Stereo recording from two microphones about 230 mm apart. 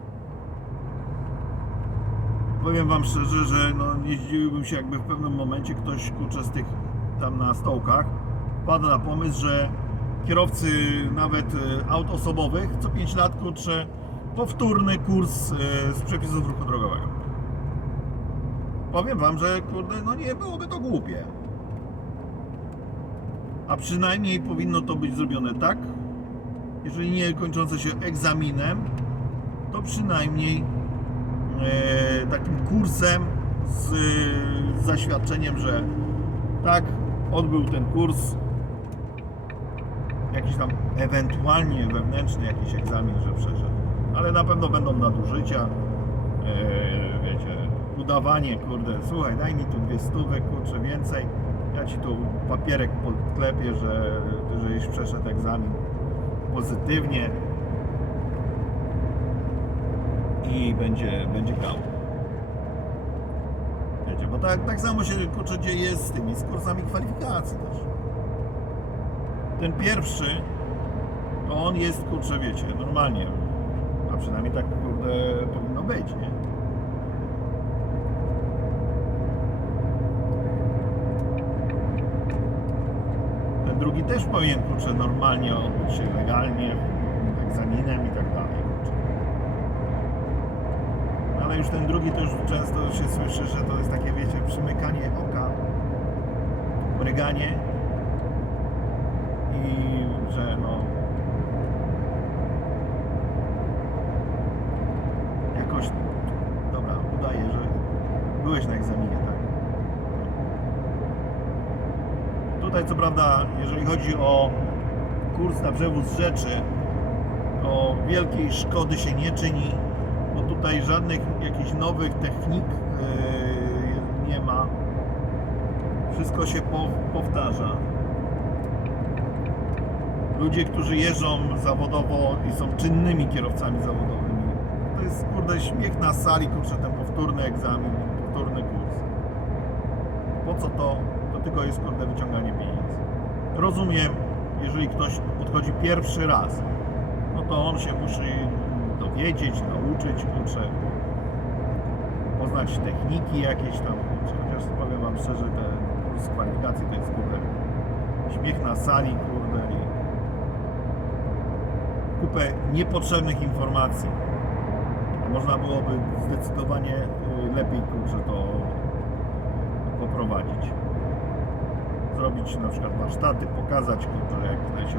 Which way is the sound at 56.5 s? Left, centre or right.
Left.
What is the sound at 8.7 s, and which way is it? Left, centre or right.
Speech, left.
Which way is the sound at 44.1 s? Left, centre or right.
Centre.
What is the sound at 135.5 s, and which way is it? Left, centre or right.
Speech, centre.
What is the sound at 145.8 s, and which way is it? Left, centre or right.
Speech, centre.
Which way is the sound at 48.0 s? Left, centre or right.
Centre.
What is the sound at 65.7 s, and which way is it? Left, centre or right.
Vehicle, centre.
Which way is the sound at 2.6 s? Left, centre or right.
Left.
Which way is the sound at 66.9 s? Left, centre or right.
Left.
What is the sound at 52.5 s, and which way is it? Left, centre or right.
Speech, centre.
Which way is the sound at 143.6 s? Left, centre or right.
Centre.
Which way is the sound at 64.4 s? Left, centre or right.
Left.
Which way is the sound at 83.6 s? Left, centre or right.
Centre.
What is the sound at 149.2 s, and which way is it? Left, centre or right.
Speech, centre.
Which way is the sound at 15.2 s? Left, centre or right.
Left.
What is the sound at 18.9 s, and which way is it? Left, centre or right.
Speech, centre.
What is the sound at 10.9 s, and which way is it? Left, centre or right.
Speech, centre.